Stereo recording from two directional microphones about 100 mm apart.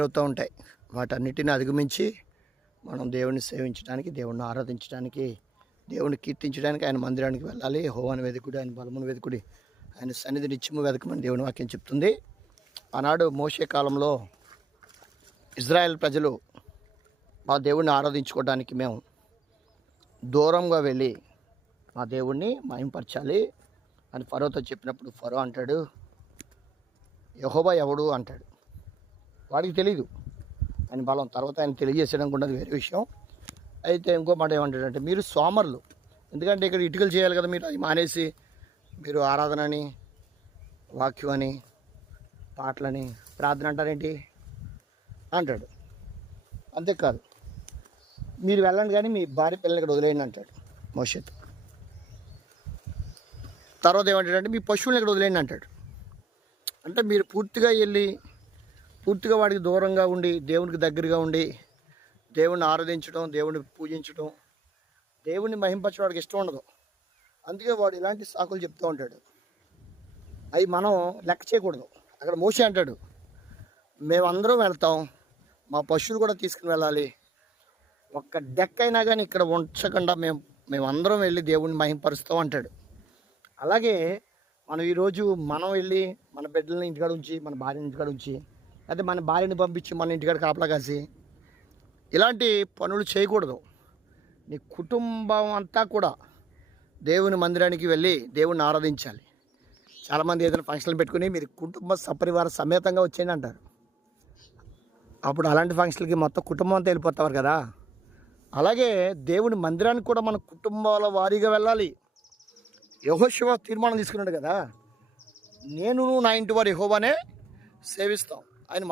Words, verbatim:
అవుతూ ఉంటాయి. వాటన్నిటిని అధిగమించి మనం దేవుడిని సేవించడానికి, దేవుడిని ఆరాధించడానికి, దేవుడిని కీర్తించడానికి ఆయన మందిరానికి వెళ్ళాలి. యెహోవాను వెతుకుడి, ఆయన బలమును వెతుకుడి, ఆయన సన్నిధి నిత్యము వెతకమని దేవుని వాక్యం చెప్తుంది. ఆనాడు మోషే కాలంలో ఇజ్రాయెల్ ప్రజలు మా దేవుడిని ఆరాధించుకోవడానికి మేము దూరంగా వెళ్ళి మా దేవుడిని మహింపరచాలి అని ఫరోతో చెప్పినప్పుడు ఫరో అంటాడు, యెహోవా ఎవడు అంటాడు. వాడికి తెలీదు ఆయన బలం. తర్వాత ఆయన తెలియజేసడం కూడా వేరే విషయం. అయితే ఇంకో మాట ఏమంటాడంటే, మీరు సోమరులు, ఎందుకంటే ఇక్కడ ఇటుకలు చేయాలి కదా, మీరు అది మానేసి మీరు ఆరాధనని, వాక్యం అని, పాటలని, ప్రార్థన అంటారేంటి అంటాడు. అంతేకాదు, మీరు వెళ్ళండి కానీ మీ భార్య పిల్లల్ని ఇక్కడ వదిలేయండి అంటాడు మోషేతో. తర్వాత ఏమంటాడంటే, మీ పశువులను ఇక్కడ వదిలేయండి అంటాడు. అంటే మీరు పూర్తిగా వెళ్ళి పూర్తిగా వాడికి దూరంగా ఉండి దేవునికి దగ్గరగా ఉండి దేవుణ్ణి ఆరాధించడం, దేవుడిని పూజించడం, దేవుడిని మహింపరచడం వాడికి ఇష్టం ఉండదు. అందుకే వాడు ఇలాంటి సాకులు చెప్తూ ఉంటాడు. అవి మనం లెక్క చేయకూడదు. అక్కడ మోషే అంటాడు, మేమందరం వెళ్తాం, మా పశువులు కూడా తీసుకుని వెళ్ళాలి, ఒక్క డెక్కైనా కానీ ఇక్కడ ఉంచకుండా మేము మేమందరం వెళ్ళి దేవుడిని మహింపరుస్తాం అంటాడు. అలాగే మనం ఈరోజు మనం వెళ్ళి మన బిడ్డలని ఇంటికాడ ఉంచి, మన భార్యని ఇంటికాడ ఉంచి, అయితే మన భార్యని పంపించి మన ఇంటికాడ కాపలా కాసి ఇలాంటి పనులు చేయకూడదు. నీ కుటుంబం అంతా కూడా దేవుని మందిరానికి వెళ్ళి దేవుడిని ఆరాధించాలి. చాలామంది ఏదైనా ఫంక్షన్లు పెట్టుకుని మీరు కుటుంబ సపరివార సమేతంగా వచ్చేయండి అంటారు. అప్పుడు అలాంటి ఫంక్షన్లకి మొత్తం కుటుంబం అంతా వెళ్ళిపోతారు కదా. అలాగే దేవుని మందిరానికి కూడా మన కుటుంబాల వారీగా వెళ్ళాలి. యెహోషువ తీర్మానం తీసుకున్నాడు కదా, నేను నా ఇంటి వారు యెహోవానే సేవిస్తాం.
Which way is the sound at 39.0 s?
25° right (ahead or behind).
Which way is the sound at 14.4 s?
45° right (ahead or behind).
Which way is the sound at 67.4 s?
35° right (ahead or behind).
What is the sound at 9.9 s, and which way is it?
A man's voice, 5° right (ahead or behind).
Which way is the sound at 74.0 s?
25° right (ahead or behind).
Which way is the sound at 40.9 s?
30° right (ahead or behind).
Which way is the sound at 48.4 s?
40° right (ahead or behind).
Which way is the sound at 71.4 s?
25° right (ahead or behind).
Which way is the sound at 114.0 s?
25° right (ahead or behind).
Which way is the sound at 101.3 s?
35° right (ahead or behind).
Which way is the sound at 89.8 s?
30° right (ahead or behind).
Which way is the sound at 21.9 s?
20° right (ahead or behind).